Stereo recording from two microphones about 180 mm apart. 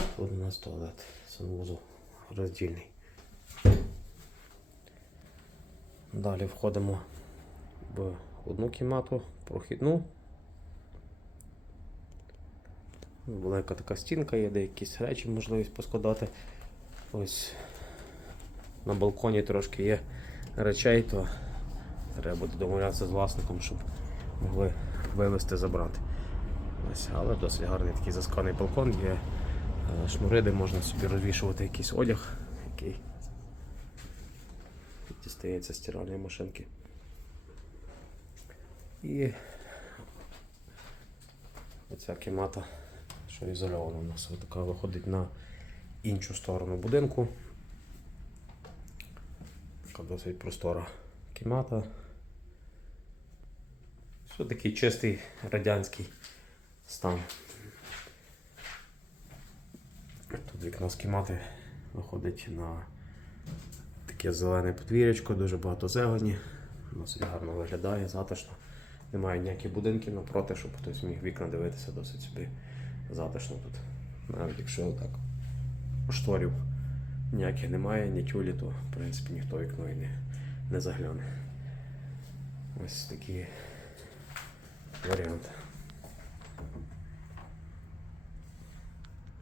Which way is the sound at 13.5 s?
20° right (ahead or behind).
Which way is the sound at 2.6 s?
Centre (ahead or behind).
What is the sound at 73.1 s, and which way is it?
Speech, 5° left (ahead or behind).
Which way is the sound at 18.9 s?
25° right (ahead or behind).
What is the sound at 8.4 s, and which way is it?
Speech, 20° right (ahead or behind).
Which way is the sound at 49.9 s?
20° right (ahead or behind).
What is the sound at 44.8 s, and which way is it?
Speech, 15° right (ahead or behind).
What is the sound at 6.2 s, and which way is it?
Speech, 20° right (ahead or behind).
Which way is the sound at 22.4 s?
20° right (ahead or behind).